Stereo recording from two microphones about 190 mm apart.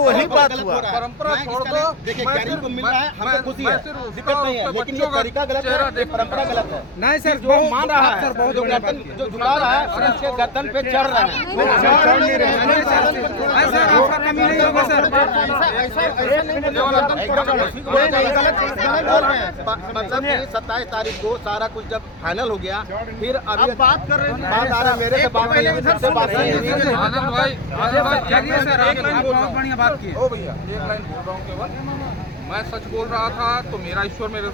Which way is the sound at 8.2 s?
50° left (ahead or behind).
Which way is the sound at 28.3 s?
70° left (ahead or behind).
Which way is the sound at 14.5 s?
60° left (ahead or behind).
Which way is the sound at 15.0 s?
40° left (ahead or behind).